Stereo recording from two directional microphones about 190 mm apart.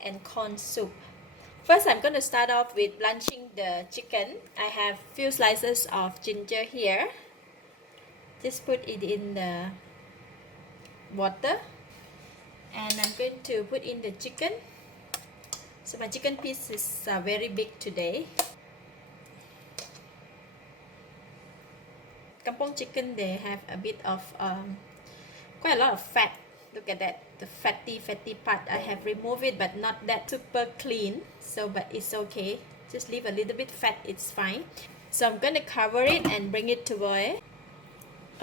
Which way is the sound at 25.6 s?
45° left (ahead or behind).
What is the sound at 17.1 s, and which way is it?
A woman's voice, 45° left (ahead or behind).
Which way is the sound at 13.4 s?
45° left (ahead or behind).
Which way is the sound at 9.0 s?
45° left (ahead or behind).